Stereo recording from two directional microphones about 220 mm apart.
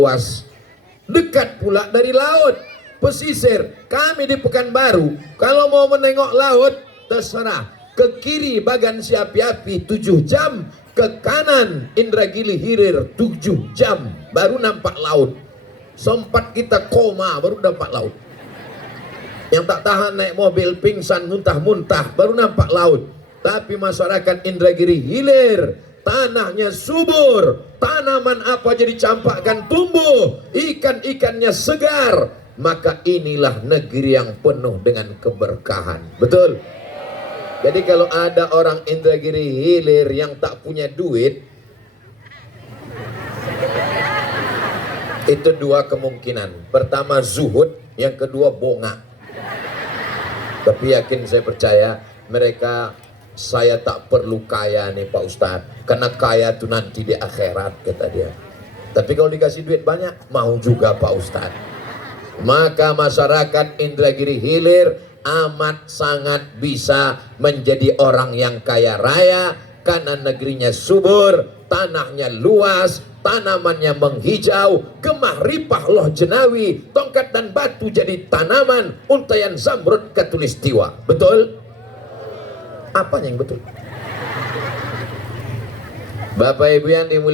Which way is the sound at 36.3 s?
15° right (ahead or behind).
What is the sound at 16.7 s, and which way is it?
A man's voice, 15° right (ahead or behind).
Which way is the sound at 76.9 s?
15° left (ahead or behind).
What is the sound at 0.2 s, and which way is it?
A man's voice, 15° right (ahead or behind).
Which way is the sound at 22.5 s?
15° right (ahead or behind).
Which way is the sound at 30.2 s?
15° left (ahead or behind).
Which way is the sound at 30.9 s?
15° right (ahead or behind).